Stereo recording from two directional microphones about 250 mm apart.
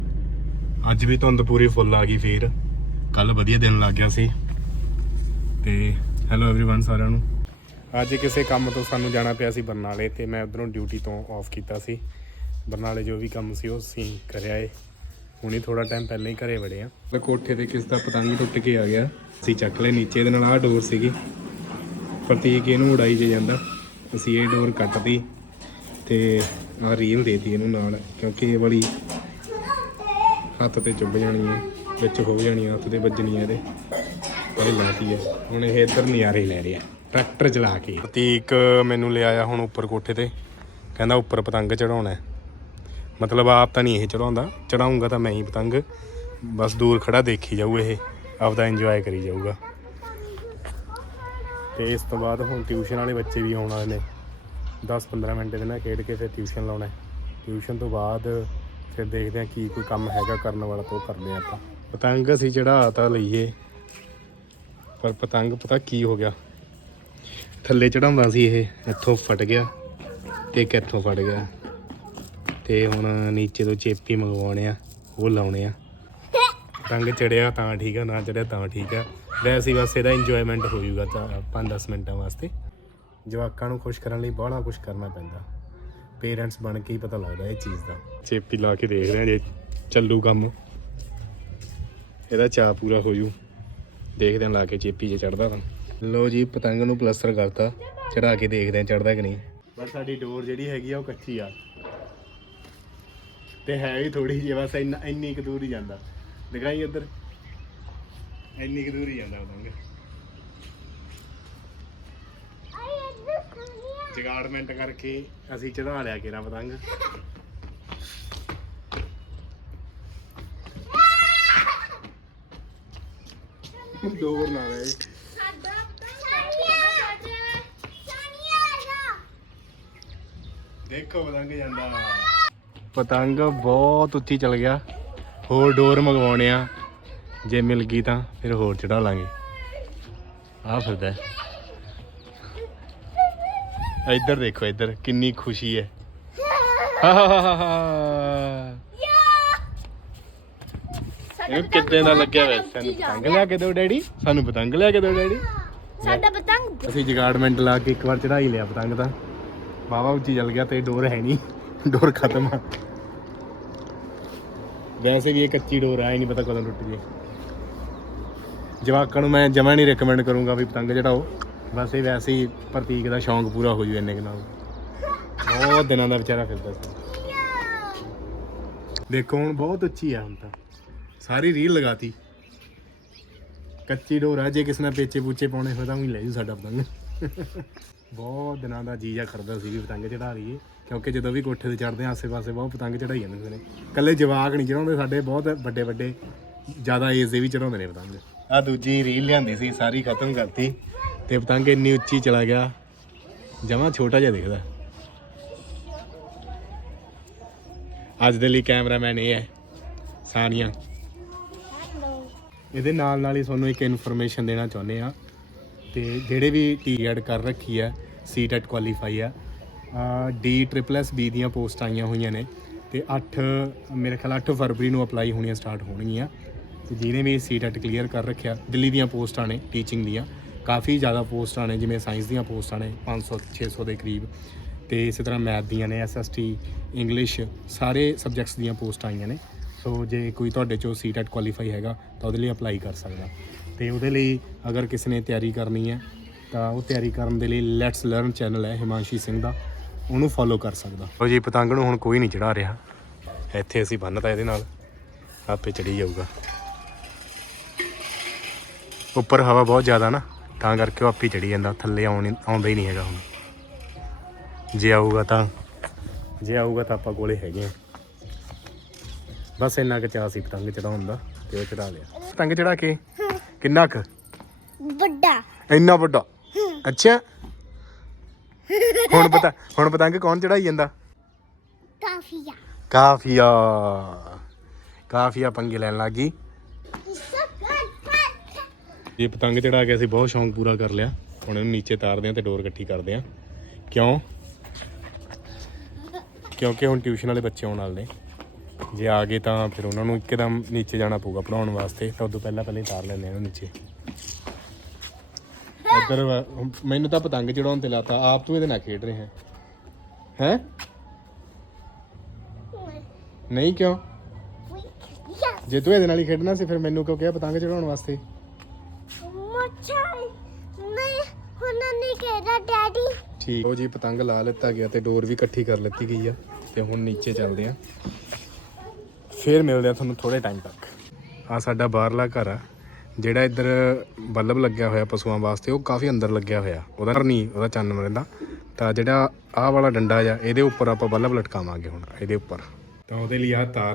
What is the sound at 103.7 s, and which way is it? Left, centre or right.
Speech, centre.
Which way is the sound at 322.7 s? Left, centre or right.
Centre.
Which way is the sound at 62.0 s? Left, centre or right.
Centre.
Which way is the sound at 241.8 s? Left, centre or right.
Centre.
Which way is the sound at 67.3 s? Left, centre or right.
Centre.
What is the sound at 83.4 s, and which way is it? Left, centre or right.
Speech, centre.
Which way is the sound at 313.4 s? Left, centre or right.
Centre.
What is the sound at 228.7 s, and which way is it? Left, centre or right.
Speech, right.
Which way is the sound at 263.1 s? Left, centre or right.
Right.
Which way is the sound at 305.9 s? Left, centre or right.
Centre.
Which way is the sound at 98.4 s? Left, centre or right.
Centre.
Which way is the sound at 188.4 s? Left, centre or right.
Centre.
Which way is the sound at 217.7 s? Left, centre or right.
Right.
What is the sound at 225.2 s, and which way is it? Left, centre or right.
Speech, right.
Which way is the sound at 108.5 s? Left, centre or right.
Left.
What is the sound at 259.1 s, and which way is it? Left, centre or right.
A man's voice, centre.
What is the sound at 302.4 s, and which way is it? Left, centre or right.
Speech, centre.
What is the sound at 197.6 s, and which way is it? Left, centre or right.
Speech, centre.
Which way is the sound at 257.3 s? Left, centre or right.
Right.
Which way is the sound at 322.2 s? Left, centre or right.
Centre.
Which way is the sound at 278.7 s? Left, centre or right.
Centre.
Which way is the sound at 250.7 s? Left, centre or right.
Centre.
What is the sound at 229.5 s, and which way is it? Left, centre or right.
Speech, right.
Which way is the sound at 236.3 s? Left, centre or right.
Right.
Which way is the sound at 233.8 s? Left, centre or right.
Right.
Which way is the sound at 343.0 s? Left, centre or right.
Right.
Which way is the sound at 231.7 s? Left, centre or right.
Right.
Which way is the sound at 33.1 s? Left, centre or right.
Centre.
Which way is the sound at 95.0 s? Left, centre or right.
Centre.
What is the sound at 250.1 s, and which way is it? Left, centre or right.
A man's voice, centre.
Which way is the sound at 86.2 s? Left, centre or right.
Centre.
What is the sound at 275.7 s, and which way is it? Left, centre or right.
Speech, centre.